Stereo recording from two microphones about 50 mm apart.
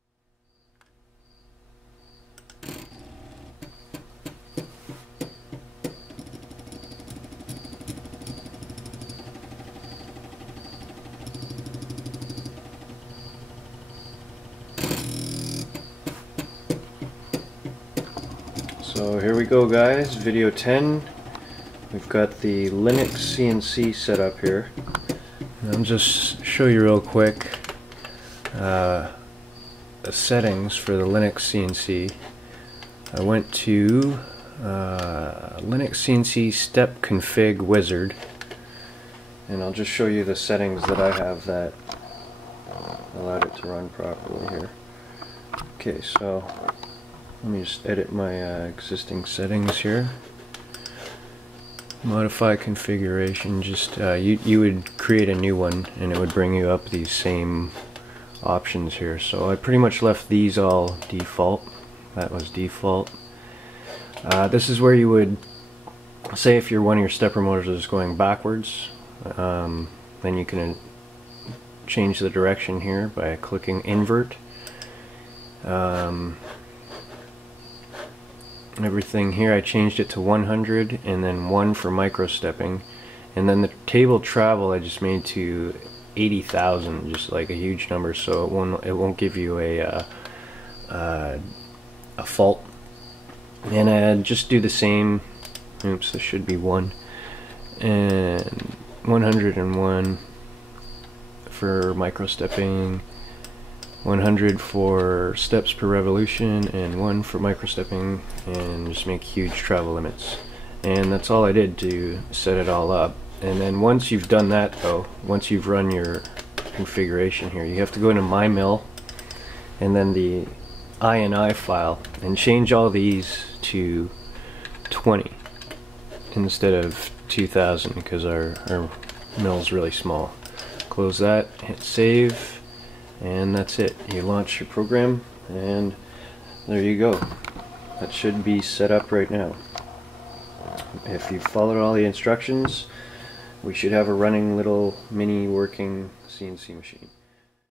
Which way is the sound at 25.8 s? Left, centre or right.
Right.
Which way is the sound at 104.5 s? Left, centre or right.
Right.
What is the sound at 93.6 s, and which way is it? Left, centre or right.
Speech, right.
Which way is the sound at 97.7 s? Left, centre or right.
Right.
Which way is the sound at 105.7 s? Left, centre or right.
Right.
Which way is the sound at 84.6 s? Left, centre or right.
Right.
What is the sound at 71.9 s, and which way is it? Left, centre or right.
Speech, right.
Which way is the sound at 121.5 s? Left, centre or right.
Right.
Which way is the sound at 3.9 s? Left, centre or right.
Centre.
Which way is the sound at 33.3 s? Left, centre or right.
Right.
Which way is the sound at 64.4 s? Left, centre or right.
Right.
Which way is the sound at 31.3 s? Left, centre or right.
Right.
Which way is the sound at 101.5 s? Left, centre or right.
Right.